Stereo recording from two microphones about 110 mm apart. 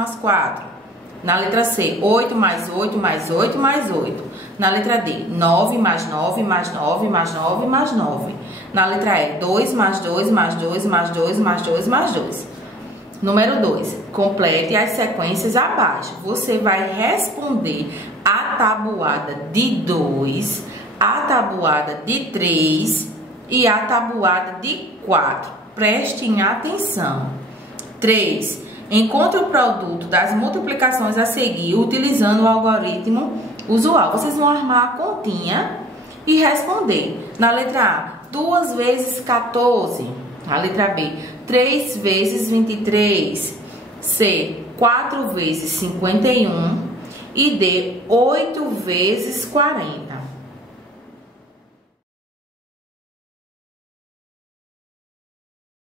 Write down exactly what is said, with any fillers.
mais quatro. Na letra C, oito mais oito mais oito mais oito. Na letra D, nove mais nove mais nove mais nove mais nove. Na letra E, dois mais dois mais dois mais dois mais dois mais dois. Número dois, complete as sequências abaixo. Você vai responder a tabuada de dois, a tabuada de três e a tabuada de quatro. Prestem atenção. três. Encontre o produto das multiplicações a seguir utilizando o algoritmo usual. Vocês vão armar a continha e responder. Na letra A, duas vezes quatorze. A letra B, três vezes vinte e três. C, quatro vezes cinquenta e um. E D, oito vezes quarenta.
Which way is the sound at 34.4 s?
30° right (ahead or behind).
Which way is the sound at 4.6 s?
20° right (ahead or behind).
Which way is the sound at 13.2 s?
25° right (ahead or behind).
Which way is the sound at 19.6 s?
25° right (ahead or behind).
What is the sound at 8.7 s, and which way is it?
A woman's voice, 20° right (ahead or behind).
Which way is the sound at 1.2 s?
20° right (ahead or behind).